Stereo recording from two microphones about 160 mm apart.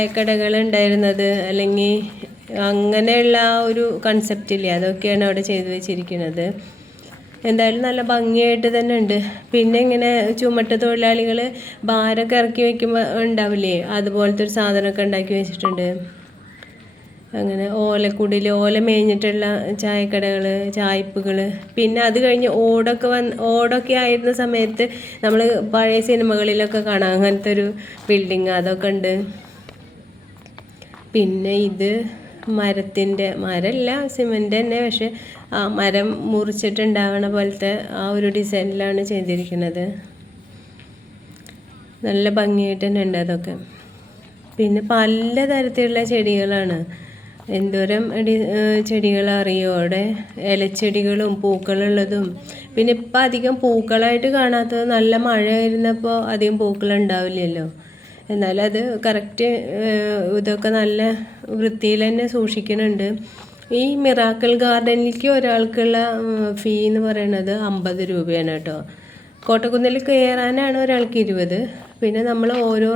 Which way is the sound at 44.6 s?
15° right (ahead or behind).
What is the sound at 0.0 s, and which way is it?
Speech, 10° right (ahead or behind).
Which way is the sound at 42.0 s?
15° right (ahead or behind).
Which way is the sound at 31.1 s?
15° right (ahead or behind).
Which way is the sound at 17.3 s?
15° right (ahead or behind).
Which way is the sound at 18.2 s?
15° right (ahead or behind).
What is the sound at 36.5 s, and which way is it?
Speech, 15° right (ahead or behind).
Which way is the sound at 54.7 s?
15° right (ahead or behind).